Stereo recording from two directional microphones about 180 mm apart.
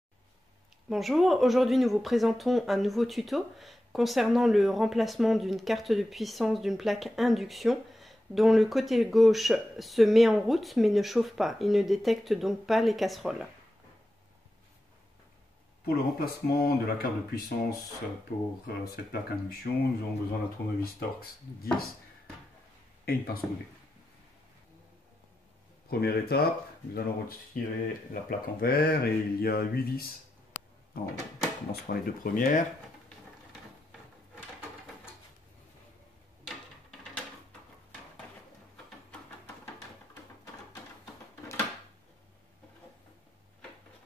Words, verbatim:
Bonjour, aujourd'hui nous vous présentons un nouveau tuto concernant le remplacement d'une carte de puissance d'une plaque induction dont le côté gauche se met en route mais ne chauffe pas. Il ne détecte donc pas les casseroles. Pour le remplacement de la carte de puissance pour cette plaque induction, nous avons besoin d'un tournevis Torx de dix et une pince coudée. Première étape, nous allons retirer la plaque en verre et il y a huit vis. On commence par les deux premières.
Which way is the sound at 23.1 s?
55° left (ahead or behind).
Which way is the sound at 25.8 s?
60° left (ahead or behind).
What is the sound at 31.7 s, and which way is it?
Speech, 55° left (ahead or behind).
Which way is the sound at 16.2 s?
55° left (ahead or behind).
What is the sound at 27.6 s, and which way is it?
Speech, 50° left (ahead or behind).